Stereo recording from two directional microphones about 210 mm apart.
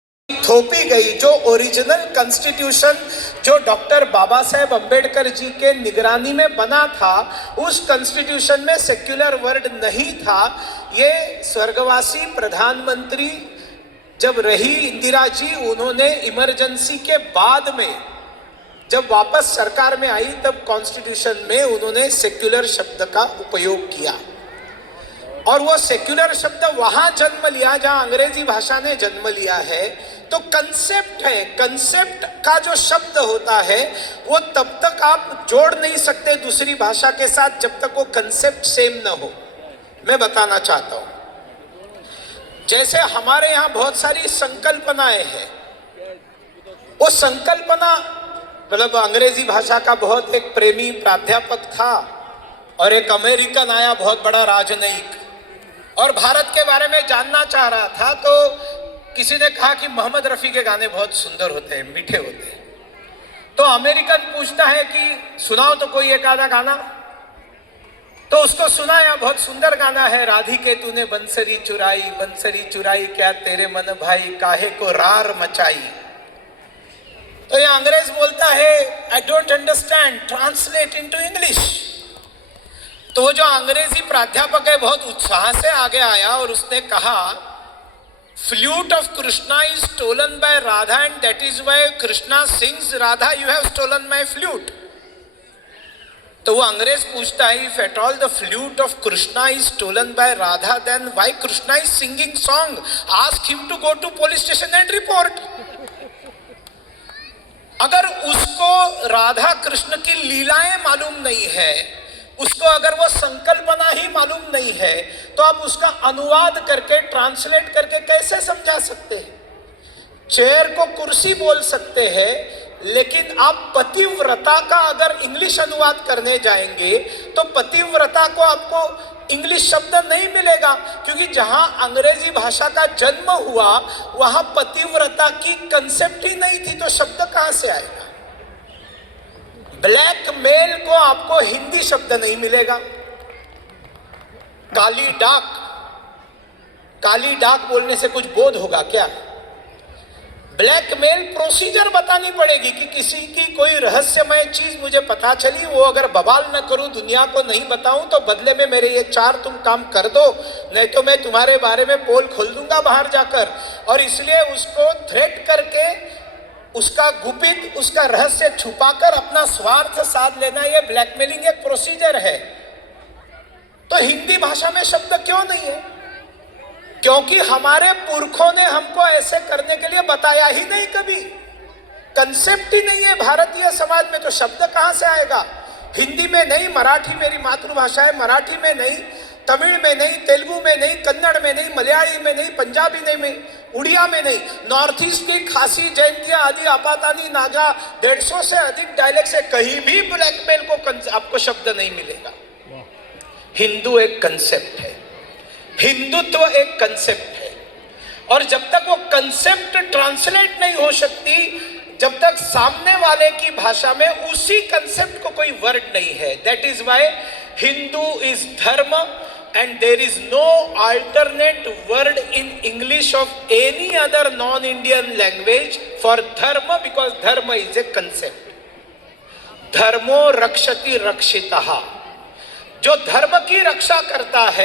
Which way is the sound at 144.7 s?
20° left (ahead or behind).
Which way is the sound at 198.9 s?
20° right (ahead or behind).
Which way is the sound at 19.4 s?
15° left (ahead or behind).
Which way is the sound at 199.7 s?
10° left (ahead or behind).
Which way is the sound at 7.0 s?
15° right (ahead or behind).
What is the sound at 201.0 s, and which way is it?
A woman's voice, 25° right (ahead or behind).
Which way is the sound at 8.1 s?
20° left (ahead or behind).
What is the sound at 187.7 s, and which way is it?
A woman's voice, 20° left (ahead or behind).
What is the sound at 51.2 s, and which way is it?
A man's voice, 20° left (ahead or behind).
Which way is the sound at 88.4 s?
20° left (ahead or behind).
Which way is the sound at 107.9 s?
25° left (ahead or behind).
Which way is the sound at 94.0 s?
25° left (ahead or behind).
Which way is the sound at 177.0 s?
20° left (ahead or behind).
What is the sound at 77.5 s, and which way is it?
A man's voice, 20° left (ahead or behind).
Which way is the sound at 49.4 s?
20° right (ahead or behind).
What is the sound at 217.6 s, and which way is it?
A man's voice, 10° left (ahead or behind).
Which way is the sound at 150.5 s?
20° left (ahead or behind).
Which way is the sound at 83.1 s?
20° left (ahead or behind).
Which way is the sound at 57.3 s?
15° left (ahead or behind).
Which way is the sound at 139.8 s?
20° left (ahead or behind).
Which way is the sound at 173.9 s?
20° left (ahead or behind).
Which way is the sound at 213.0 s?
10° left (ahead or behind).